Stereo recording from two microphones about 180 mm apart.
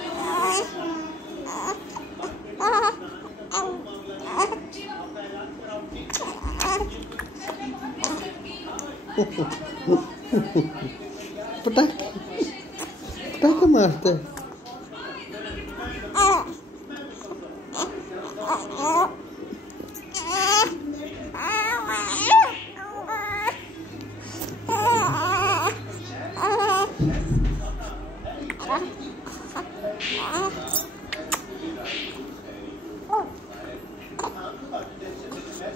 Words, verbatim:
पटाखे पटाखे मारते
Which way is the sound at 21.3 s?
10° left (ahead or behind).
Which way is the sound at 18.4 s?
15° left (ahead or behind).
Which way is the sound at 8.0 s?
15° left (ahead or behind).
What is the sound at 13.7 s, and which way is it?
Speech, 40° left (ahead or behind).